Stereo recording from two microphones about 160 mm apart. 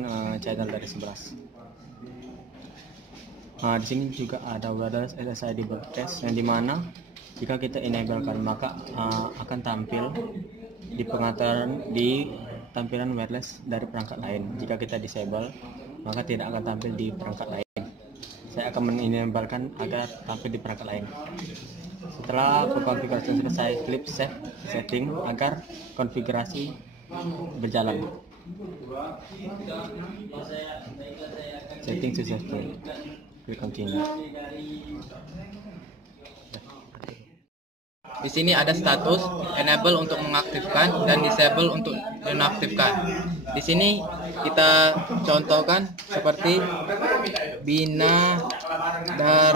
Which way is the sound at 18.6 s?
50° right (ahead or behind).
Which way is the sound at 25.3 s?
50° right (ahead or behind).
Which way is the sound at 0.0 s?
55° right (ahead or behind).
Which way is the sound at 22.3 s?
45° right (ahead or behind).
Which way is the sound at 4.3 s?
55° right (ahead or behind).